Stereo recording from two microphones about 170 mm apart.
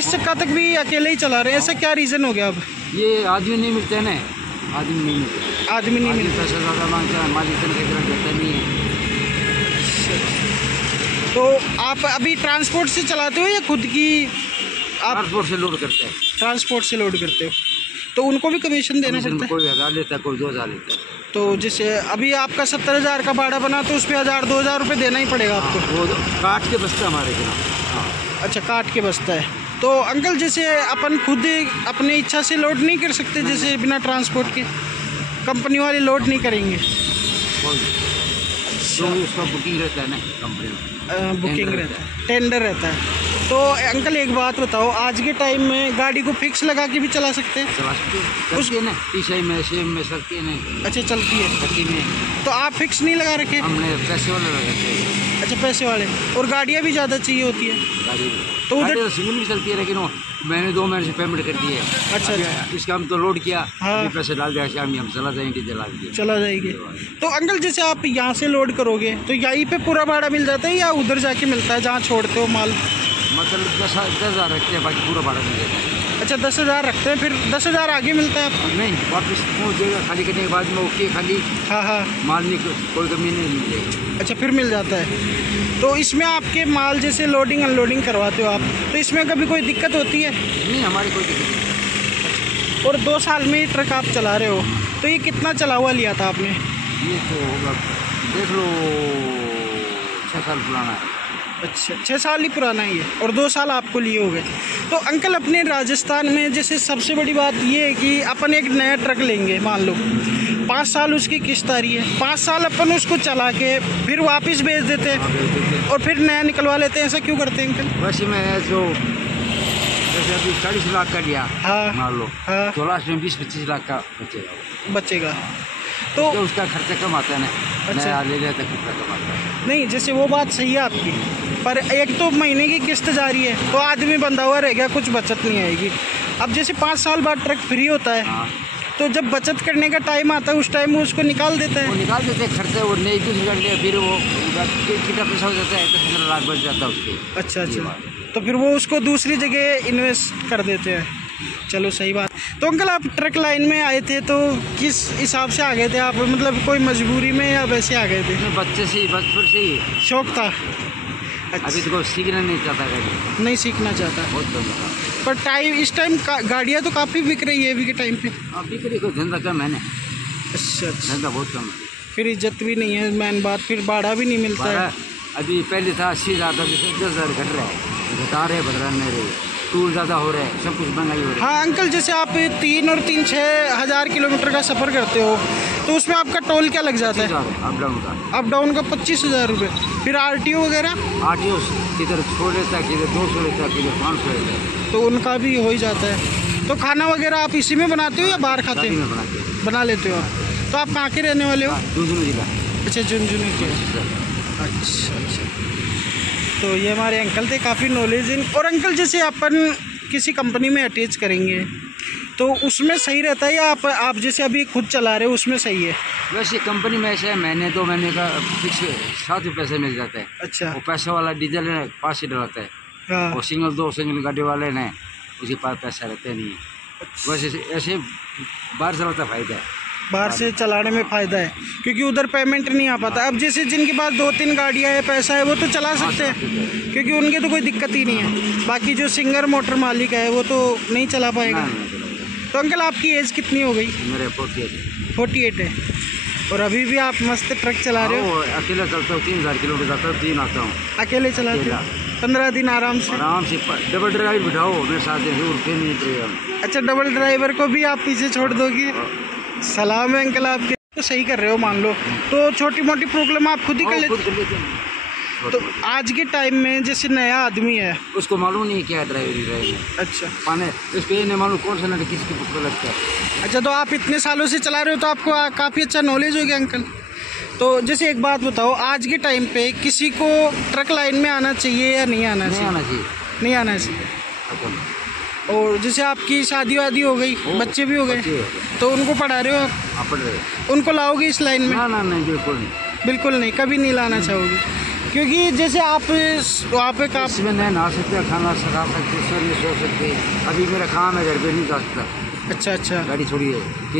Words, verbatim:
इस चक्का तक भी अकेले ही चला रहे हैं, ऐसा क्या रीज़न हो गया? अब ये आदमी नहीं मिलते ना, आदमी नहीं मिलते आदमी नहीं मिलते पैसा ज़्यादा मांगता है, मालिक देता नहीं है। तो आप अभी ट्रांसपोर्ट से चलाते हो या खुद की? आप ट्रांसपोर्ट से लोड करते हैं। ट्रांसपोर्ट से लोड करते हो तो उनको भी कमीशन देना पड़ता है? कोई हज़ार लेता है, कोई दो हज़ार लेता है। तो जैसे अभी आपका सत्तर हज़ार का भाड़ा बना तो उस पर हज़ार दो हज़ार रुपये देना ही पड़ेगा आपको? वो काट के बस्ता हमारे खिलाफ। अच्छा, काट के बस्ता है। तो अंकल जैसे अपन खुद अपनी इच्छा से लोड नहीं कर सकते, जैसे बिना ट्रांसपोर्ट के कंपनी वाले लोड नहीं करेंगे? अच्छा, उसका बुकिंग रहता है ना कंपनी में, बुकिंग रहता है, टेंडर रहता है। तो अंकल एक बात बताओ, आज के टाइम में गाड़ी को फिक्स लगा के भी चला सकते हैं? चला सकते हैं, उस ना टीशाई में सेम में चलती है नहीं? अच्छा, चलती है चलती में। तो आप फिक्स नहीं लगा रखे? हमने पैसे वाले लगाते हैं। अच्छा, पैसे वाले। और गाड़ियाँ भी ज़्यादा चाहिए होती है? गाड़ी तो उधर सिंगल भी चलती है, लेकिन वो मैंने दो महीने से पेमेंट कर दी है। अच्छा, इसका हम तो लोड किया, हाँ, पैसे डाल दिया, शाम हम चला जाएंगे चला चला जाएंगे। तो अंकल जैसे आप यहाँ से लोड करोगे तो यहीं पे पूरा भाड़ा मिल जाता है या उधर जाके मिलता है जहाँ छोड़ते हो माल? मतलब दस दस हज़ार रखते हैं, बाकी पूरा भाड़ा मिल जाता है। अच्छा, दस हज़ार रखते हैं, फिर दस हज़ार आगे मिलता है आपको? नहीं, वापस पहुँच जाएगा खाली करने के बाद में, ओके खाली। हाँ हाँ, माल नहीं, कोई कमी नहीं मिल जाएगी। अच्छा, फिर मिल जाता है। तो इसमें आपके माल जैसे लोडिंग अनलोडिंग करवाते हो आप, तो इसमें कभी कोई दिक्कत होती है? नहीं, हमारी कोई दिक्कत नहीं। और दो साल में ये ट्रक आप चला रहे हो, तो ये कितना चला हुआ लिया था आपने? ये तो होगा, देख लो, छः साल पुराना है। अच्छा, छः साल ही पुराना ही है, और दो साल आपको लिए हो गए। तो अंकल अपने राजस्थान में जैसे सबसे बड़ी बात ये है कि अपन एक नया ट्रक लेंगे, मान लो पाँच साल उसकी किस्त आ रही है, पाँच साल अपन उसको चला के फिर वापस बेच देते हैं और फिर नया निकलवा लेते हैं, ऐसा क्यों करते हैं अंकल? वैसे मैं जो जैसे अभी चालीस लाख का लिया, हाँ, मान लो, हाँ, तो लास्ट में बीस पच्चीस लाख का बचेगा बचेगा तो उसका खर्चा कम आता है ना। अच्छा, ले लेते खर्चा कम आता है। नहीं, जैसे वो बात सही है आपकी, पर एक तो महीने की किस्त जा रही है तो आदमी बंधा हुआ रह गया, कुछ बचत नहीं आएगी। अब जैसे पाँच साल बाद ट्रक फ्री होता है, हाँ, तो जब बचत करने का टाइम आता है उस टाइम में उसको निकाल देता है। वो निकाल देते हैं खर्चा, वो नई दूसरी गाड़ी ले, फिर वो कितना पैसा हो जाता है, दस पंद्रह लाख बच जाता है उसके। अच्छा अच्छा, तो फिर वो उसको दूसरी जगह इन्वेस्ट कर देते हैं। चलो, सही बात। तो अंकल आप ट्रक लाइन में आए थे तो किस हिसाब से आ गए थे आप, मतलब कोई मजबूरी में या वैसे आ गए थे? बच्चे से ही, बचपन से ही शौक था। अच्छा, अभी तो सीखना नहीं चाहता, गाड़ी नहीं सीखना चाहता, बहुत ज़्यादा। पर टाइम इस टाइम गाड़ियाँ तो काफ़ी बिक रही है अभी के टाइम पे? हाँ, बिक रही, कोई धंधा कम है ना। अच्छा, धंधा बहुत कम है। फिर इज्जत भी नहीं है, मेन बात, फिर भाड़ा भी नहीं मिलता है। अभी पहले था अस्सी हज़ार था, दस हज़ार घट रहा है, घटा रहे बदला नहीं रहे, टूर ज़्यादा हो रहा है, सब कुछ महंगाई हो रहा है। हाँ अंकल, जैसे आप तीन और तीन छः हज़ार किलोमीटर का सफ़र करते हो तो उसमें आपका टोल क्या लग जाता है? अप डाउन का अप डाउन का पच्चीस हज़ार रुपये। फिर आर टी ओ वगैरह? आर टी ओ किधर छोड़ लेता है, किधर दो सौ लेता है, किधर पाँच सौ लेता है, तो उनका भी हो ही जाता है। तो खाना वगैरह आप इसी में बनाते हो या बाहर खाते हो? बनाते बना लेते हो। तो आप कहाँ के रहने वाले हो? झुंझुनू जिला। अच्छा झुंझुनू के। अच्छा अच्छा, तो ये हमारे अंकल थे, काफ़ी नॉलेज इन। और अंकल जैसे अपन किसी कंपनी में अटैच करेंगे तो उसमें सही रहता है या आप आप जैसे अभी खुद चला रहे हो उसमें सही है? वैसे कंपनी में ऐसा है, महीने दो महीने का फिक्स सात रुपये पैसे मिल जाता है। अच्छा। वो पैसा वाला डीजल है पाँच से डलाता है। हाँ। और सिंगल दो सिंगल गाड़ी वाले ने उसके पास पैसा रहता नहीं है। अच्छा। वैसे ऐसे बाहर चलाता फ़ायदा है, बाहर से चलाने में फ़ायदा है क्योंकि उधर पेमेंट नहीं आ पाता। अब जैसे जिनके पास दो तीन गाड़ियाँ है, पैसा है, वो तो चला सकते हैं क्योंकि उनके तो कोई दिक्कत ही नहीं है। बाकी जो सिंगर मोटर मालिक है वो तो नहीं चला पाएगा। तो अंकल आपकी एज कितनी हो गई? मेरे फोर्टी एट फोर्टी एट है और अभी भी आप मस्त ट्रक चला रहे हो? अकेले चलता हूँ, तीन हज़ार किलोमीटर जाता हूँ, तीन आता हूँ अकेले चलाते हो? पंद्रह दिन आराम से आराम से डबल ड्राइवर बिठाओ मेरे साथ, नहीं पड़ेगा। अच्छा, डबल ड्राइवर को भी आप पीछे छोड़ दोगे? सलाम है अंकल आपके। तो सही कर रहे हो मान लो, तो छोटी मोटी प्रॉब्लम आप खुद ही कर लेते हो। तो आज के टाइम में जैसे नया आदमी है उसको मालूम नहीं क्या ड्राइवरी ड्राइवर। अच्छा। पाने उसको ये नहीं मालूम कौन सा नट किसके पक्का लगता है। अच्छा, तो आप इतने सालों से चला रहे हो तो आपको काफ़ी अच्छा नॉलेज हो गया अंकल। तो जैसे एक बात बताओ, आज के टाइम पे किसी को ट्रक लाइन में आना चाहिए या नहीं आना चाहिए? नहीं आना चाहिए। नहीं आना चाहिए। और जैसे आपकी शादी वादी हो गई, बच्चे भी हो गए, तो उनको पढ़ा रहे हो आप? पढ़ रहे हो। उनको लाओगे इस लाइन में? ना ना नहीं, बिल्कुल नहीं, बिल्कुल नहीं, कभी नहीं लाना चाहोगे क्योंकि जैसे आप वहाँ पे काम में नहीं नहा सकते, खाना सिखा सकते, सो सकते। अभी मेरा काम है, घर पे नहीं जा सकता। अच्छा अच्छा, गाड़ी छोड़ी है।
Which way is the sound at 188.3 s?
Centre (ahead or behind).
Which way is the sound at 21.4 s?
5° right (ahead or behind).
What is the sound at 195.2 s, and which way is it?
A man's voice, centre (ahead or behind).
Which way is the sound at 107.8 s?
10° right (ahead or behind).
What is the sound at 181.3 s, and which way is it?
A man's voice, centre (ahead or behind).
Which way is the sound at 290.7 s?
5° right (ahead or behind).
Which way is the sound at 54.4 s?
65° right (ahead or behind).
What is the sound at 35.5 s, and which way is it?
Speech, centre (ahead or behind).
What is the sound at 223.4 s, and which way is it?
Speech, 20° right (ahead or behind).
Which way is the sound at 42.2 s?
5° right (ahead or behind).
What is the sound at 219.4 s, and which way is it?
Speech, 25° right (ahead or behind).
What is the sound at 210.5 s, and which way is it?
Speech, 5° right (ahead or behind).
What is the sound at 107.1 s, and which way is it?
Speech, 25° right (ahead or behind).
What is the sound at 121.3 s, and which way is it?
Speech, 10° right (ahead or behind).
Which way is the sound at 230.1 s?
15° right (ahead or behind).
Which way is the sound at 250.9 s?
10° right (ahead or behind).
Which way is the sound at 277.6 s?
10° right (ahead or behind).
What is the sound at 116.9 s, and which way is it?
Speech, 10° right (ahead or behind).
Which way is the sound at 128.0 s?
5° right (ahead or behind).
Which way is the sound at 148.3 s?
10° right (ahead or behind).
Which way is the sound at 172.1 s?
Centre (ahead or behind).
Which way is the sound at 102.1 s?
10° right (ahead or behind).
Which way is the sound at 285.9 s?
Centre (ahead or behind).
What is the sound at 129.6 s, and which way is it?
Speech, 15° right (ahead or behind).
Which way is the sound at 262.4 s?
20° right (ahead or behind).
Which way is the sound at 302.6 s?
5° right (ahead or behind).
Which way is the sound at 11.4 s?
Centre (ahead or behind).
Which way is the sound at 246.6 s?
5° right (ahead or behind).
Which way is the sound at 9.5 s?
60° right (ahead or behind).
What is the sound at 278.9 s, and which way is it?
Speech, centre (ahead or behind).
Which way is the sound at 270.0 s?
Centre (ahead or behind).